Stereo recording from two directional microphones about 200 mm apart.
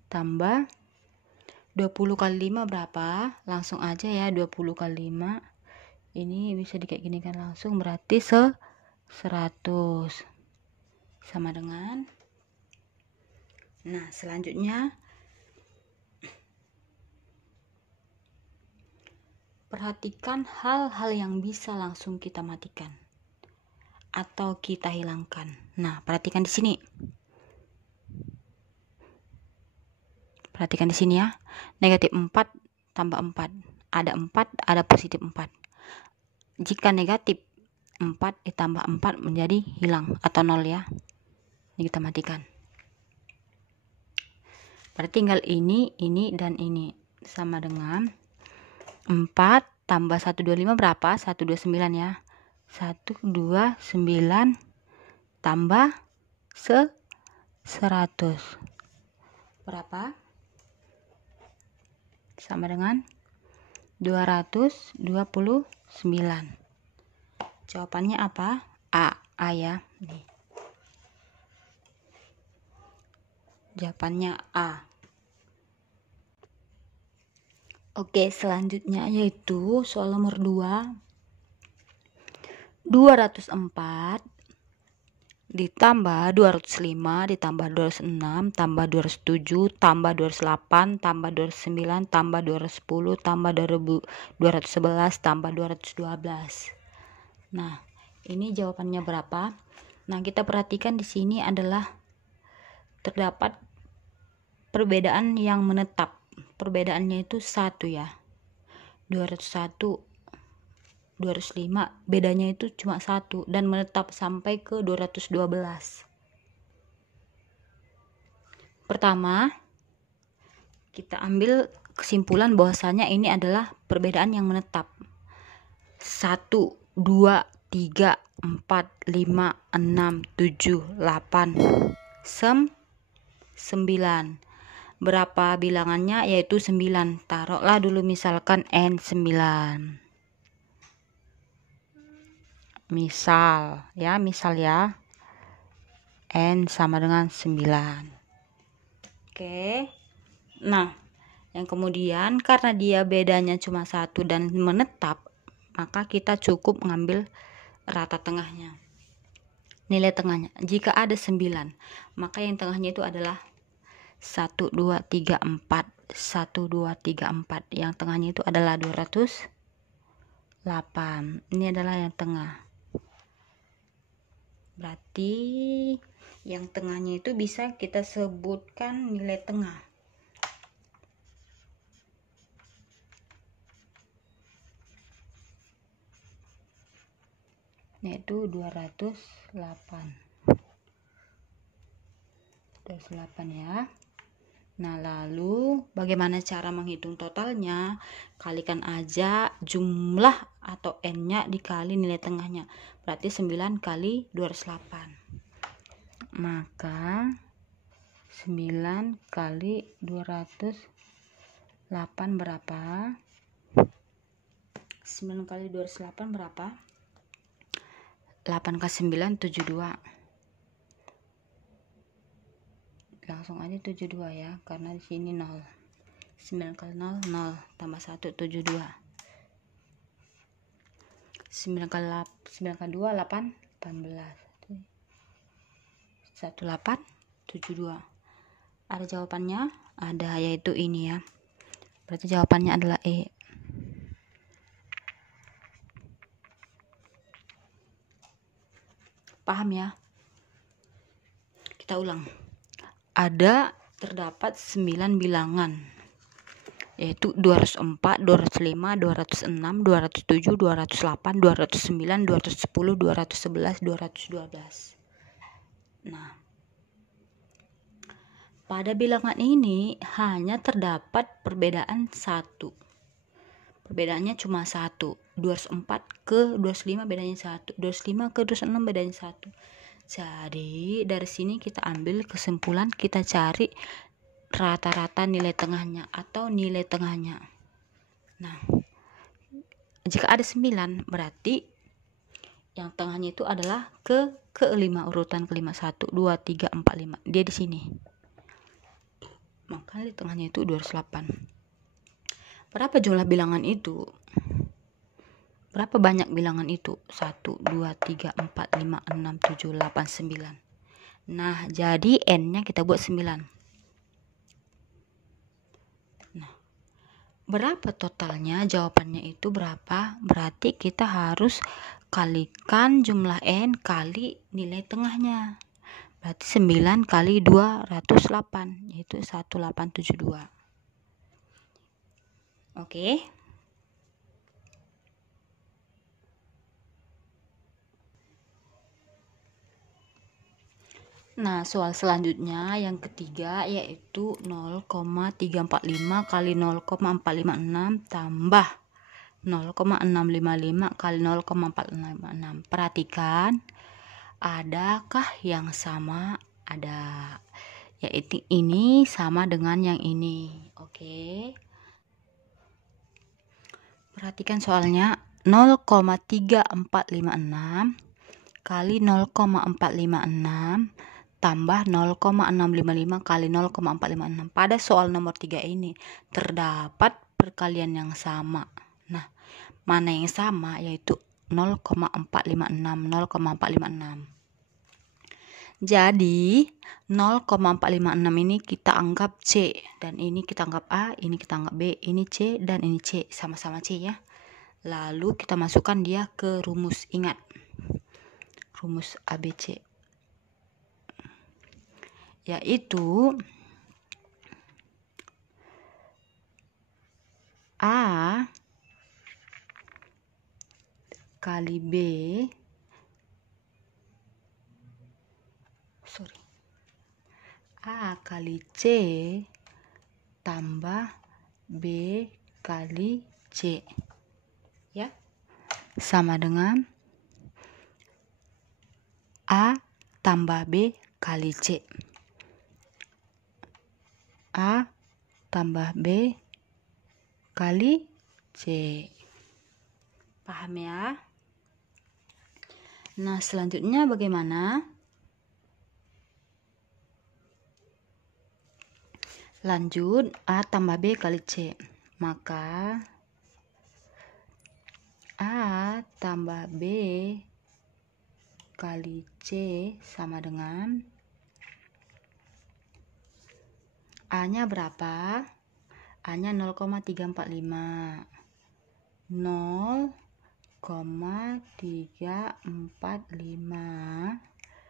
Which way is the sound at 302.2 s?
40° right (ahead or behind).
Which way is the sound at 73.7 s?
45° right (ahead or behind).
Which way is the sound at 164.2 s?
60° right (ahead or behind).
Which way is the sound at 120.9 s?
40° right (ahead or behind).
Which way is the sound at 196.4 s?
40° right (ahead or behind).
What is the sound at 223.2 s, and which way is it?
Speech, 50° right (ahead or behind).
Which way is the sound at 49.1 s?
55° right (ahead or behind).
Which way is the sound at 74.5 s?
15° right (ahead or behind).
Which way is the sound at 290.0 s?
55° right (ahead or behind).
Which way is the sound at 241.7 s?
55° right (ahead or behind).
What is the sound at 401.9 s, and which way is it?
Speech, 50° right (ahead or behind).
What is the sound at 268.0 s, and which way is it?
Speech, 20° right (ahead or behind).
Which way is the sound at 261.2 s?
50° right (ahead or behind).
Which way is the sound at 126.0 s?
60° right (ahead or behind).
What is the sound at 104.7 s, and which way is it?
Speech, 35° right (ahead or behind).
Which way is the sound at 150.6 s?
25° right (ahead or behind).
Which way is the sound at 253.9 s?
30° right (ahead or behind).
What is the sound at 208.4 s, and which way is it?
Speech, 55° right (ahead or behind).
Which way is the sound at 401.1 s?
60° right (ahead or behind).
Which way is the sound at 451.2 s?
60° right (ahead or behind).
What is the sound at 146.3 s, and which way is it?
Speech, 60° right (ahead or behind).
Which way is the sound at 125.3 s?
35° right (ahead or behind).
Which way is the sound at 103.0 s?
30° right (ahead or behind).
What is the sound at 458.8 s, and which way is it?
Speech, 55° right (ahead or behind).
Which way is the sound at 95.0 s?
40° right (ahead or behind).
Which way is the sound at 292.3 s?
25° right (ahead or behind).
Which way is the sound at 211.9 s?
55° right (ahead or behind).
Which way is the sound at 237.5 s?
25° right (ahead or behind).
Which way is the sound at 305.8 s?
60° right (ahead or behind).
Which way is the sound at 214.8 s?
10° right (ahead or behind).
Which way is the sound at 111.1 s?
30° right (ahead or behind).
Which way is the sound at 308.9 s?
60° right (ahead or behind).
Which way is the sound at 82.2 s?
40° right (ahead or behind).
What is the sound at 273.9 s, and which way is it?
Speech, 35° right (ahead or behind).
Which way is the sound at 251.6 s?
30° right (ahead or behind).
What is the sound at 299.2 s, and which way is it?
Speech, 25° right (ahead or behind).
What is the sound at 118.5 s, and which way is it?
Music, 15° right (ahead or behind).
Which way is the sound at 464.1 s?
60° right (ahead or behind).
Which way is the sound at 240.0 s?
35° right (ahead or behind).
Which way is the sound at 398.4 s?
60° right (ahead or behind).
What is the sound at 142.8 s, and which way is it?
Speech, 60° right (ahead or behind).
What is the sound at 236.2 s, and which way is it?
Speech, 50° right (ahead or behind).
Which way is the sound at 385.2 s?
40° right (ahead or behind).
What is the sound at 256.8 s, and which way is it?
Speech, 55° right (ahead or behind).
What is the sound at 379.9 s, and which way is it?
Speech, 45° right (ahead or behind).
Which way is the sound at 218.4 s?
50° right (ahead or behind).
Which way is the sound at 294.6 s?
45° right (ahead or behind).